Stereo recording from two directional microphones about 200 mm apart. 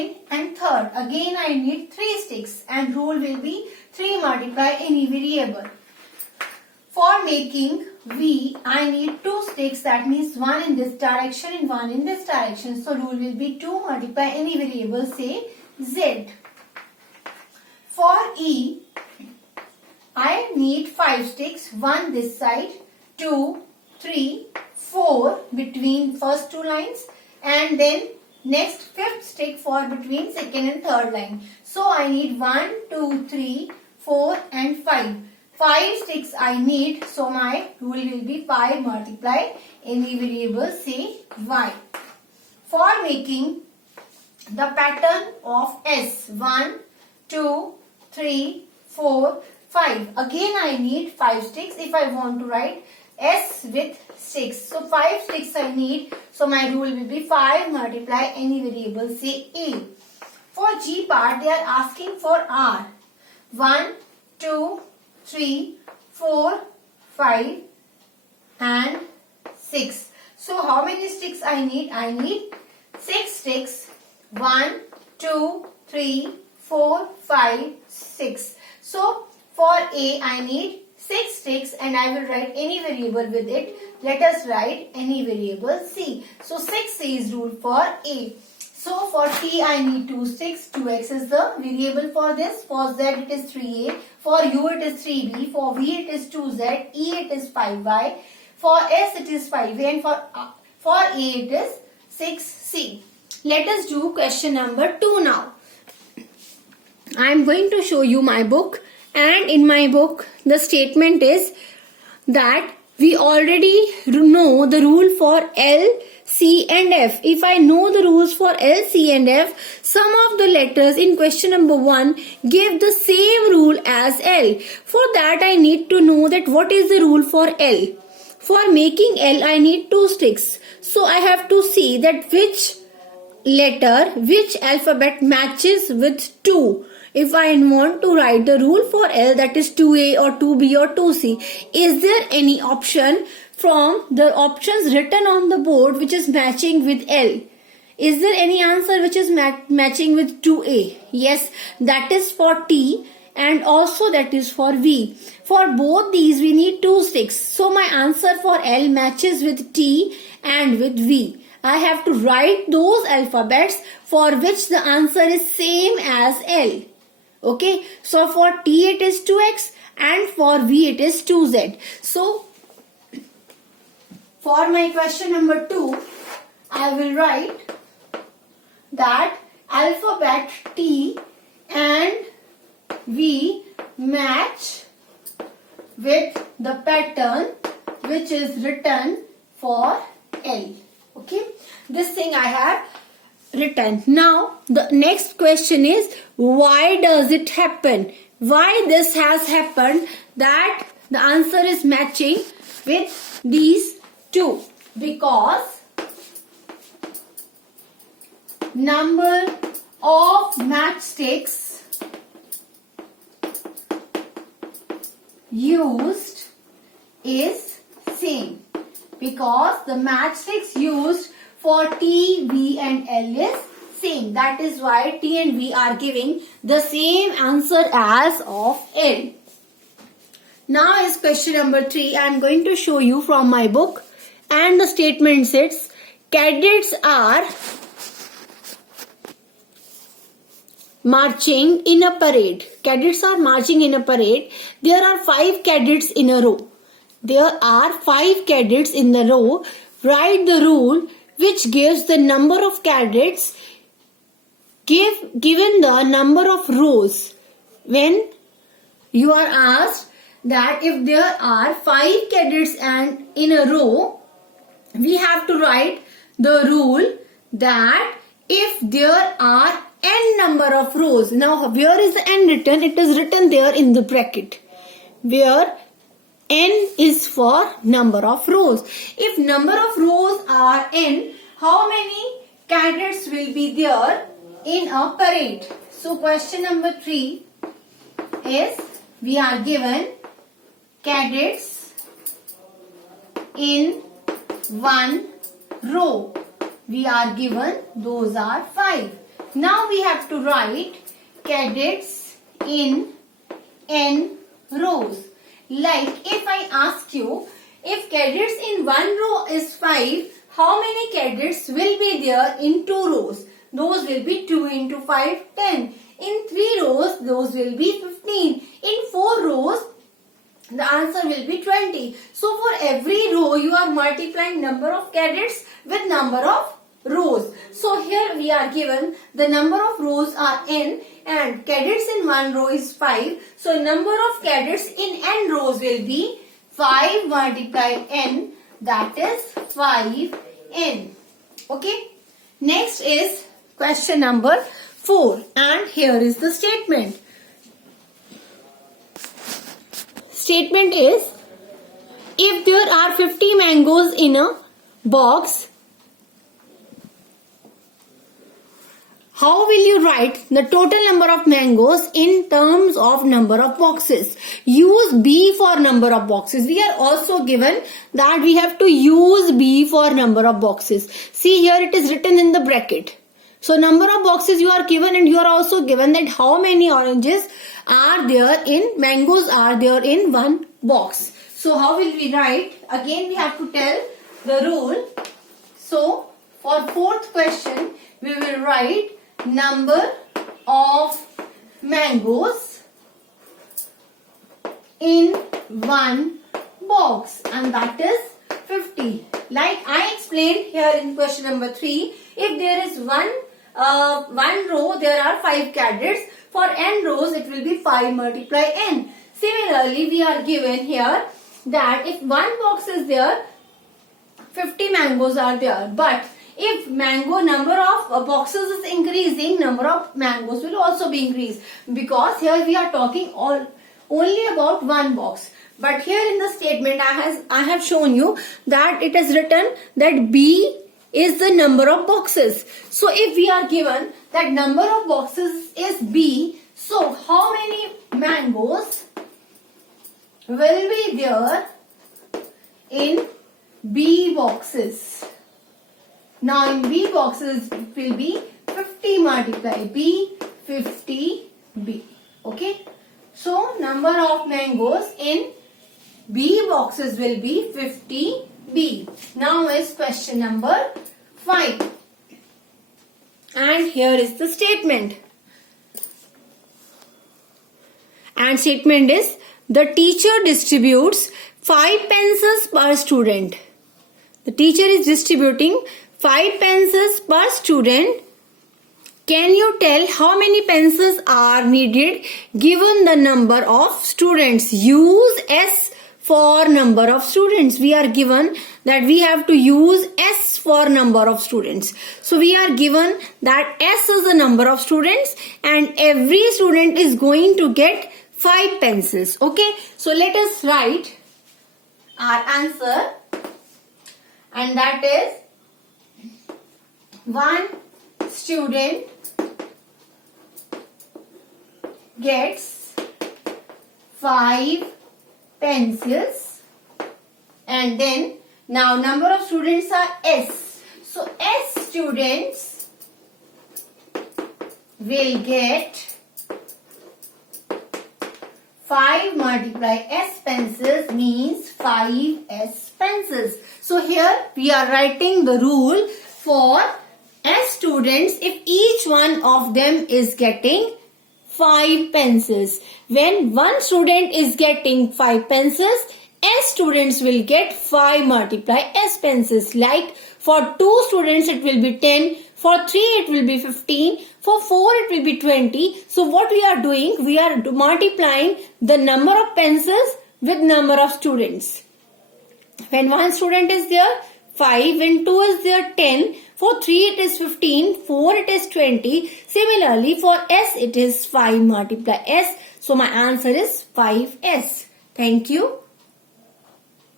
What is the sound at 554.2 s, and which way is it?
A woman's voice, 30° left (ahead or behind).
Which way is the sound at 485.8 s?
40° right (ahead or behind).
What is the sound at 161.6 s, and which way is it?
A woman's voice, 40° right (ahead or behind).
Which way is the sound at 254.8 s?
30° left (ahead or behind).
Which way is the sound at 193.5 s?
40° right (ahead or behind).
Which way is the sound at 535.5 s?
30° left (ahead or behind).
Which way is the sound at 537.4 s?
55° left (ahead or behind).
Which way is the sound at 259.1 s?
40° left (ahead or behind).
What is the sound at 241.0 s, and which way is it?
A woman's voice, 25° left (ahead or behind).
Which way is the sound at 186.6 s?
5° right (ahead or behind).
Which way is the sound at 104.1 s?
30° right (ahead or behind).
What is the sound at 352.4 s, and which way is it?
A woman's voice, 25° left (ahead or behind).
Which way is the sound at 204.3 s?
35° right (ahead or behind).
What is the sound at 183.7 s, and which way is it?
Hands, 10° right (ahead or behind).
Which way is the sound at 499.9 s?
30° right (ahead or behind).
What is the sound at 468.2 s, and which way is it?
A woman's voice, 40° right (ahead or behind).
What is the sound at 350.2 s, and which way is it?
A woman's voice, 25° left (ahead or behind).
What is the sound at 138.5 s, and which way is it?
A woman's voice, 45° right (ahead or behind).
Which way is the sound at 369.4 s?
30° left (ahead or behind).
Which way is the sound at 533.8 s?
15° right (ahead or behind).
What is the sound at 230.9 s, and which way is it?
A woman's voice, 50° left (ahead or behind).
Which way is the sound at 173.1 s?
55° right (ahead or behind).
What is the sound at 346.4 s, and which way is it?
Speech, 60° left (ahead or behind).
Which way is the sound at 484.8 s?
45° right (ahead or behind).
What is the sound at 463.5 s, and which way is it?
Speech, 20° right (ahead or behind).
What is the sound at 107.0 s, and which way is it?
Speech, 50° right (ahead or behind).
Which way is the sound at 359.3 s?
40° left (ahead or behind).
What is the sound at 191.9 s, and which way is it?
A woman's voice, 25° right (ahead or behind).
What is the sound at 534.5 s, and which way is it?
A child's voice, centre (ahead or behind).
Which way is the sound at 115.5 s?
40° right (ahead or behind).